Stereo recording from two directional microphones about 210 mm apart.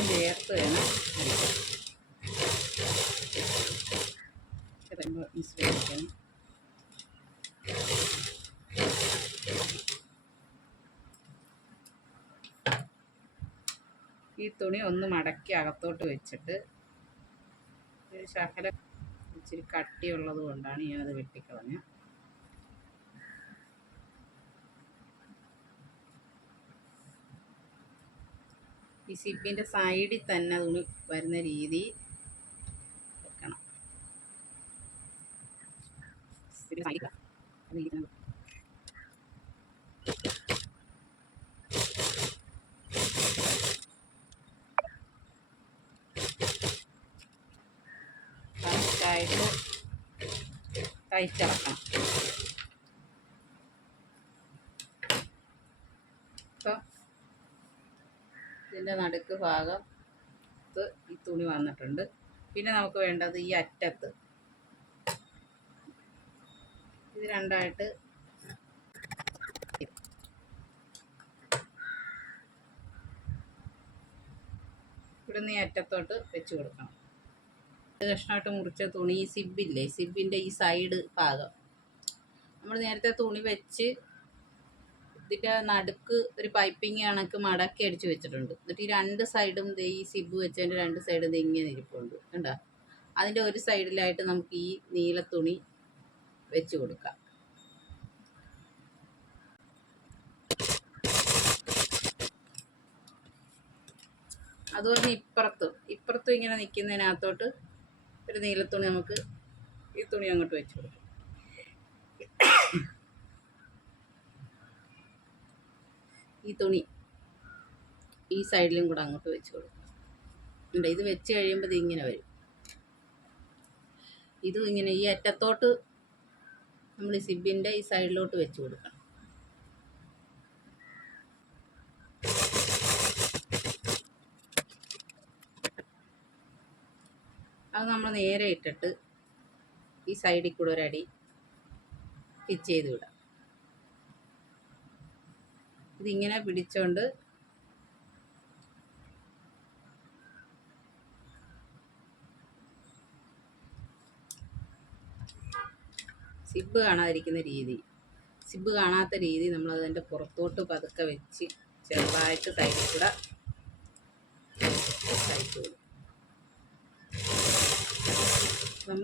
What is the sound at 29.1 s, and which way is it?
Speech, 35° right (ahead or behind).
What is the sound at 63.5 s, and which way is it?
Speech, 40° right (ahead or behind).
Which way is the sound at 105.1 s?
35° right (ahead or behind).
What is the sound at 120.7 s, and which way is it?
Speech, 30° right (ahead or behind).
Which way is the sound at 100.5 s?
15° left (ahead or behind).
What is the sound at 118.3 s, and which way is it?
Speech, 30° right (ahead or behind).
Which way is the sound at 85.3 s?
30° right (ahead or behind).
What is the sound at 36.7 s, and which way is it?
Speech, 35° right (ahead or behind).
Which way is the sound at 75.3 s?
40° right (ahead or behind).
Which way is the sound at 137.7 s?
35° right (ahead or behind).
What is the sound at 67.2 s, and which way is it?
Speech, 40° right (ahead or behind).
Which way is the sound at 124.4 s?
35° right (ahead or behind).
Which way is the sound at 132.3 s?
Centre (ahead or behind).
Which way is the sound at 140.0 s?
30° right (ahead or behind).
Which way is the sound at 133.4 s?
10° left (ahead or behind).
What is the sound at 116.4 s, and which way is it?
Speech, 30° right (ahead or behind).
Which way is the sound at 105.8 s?
35° right (ahead or behind).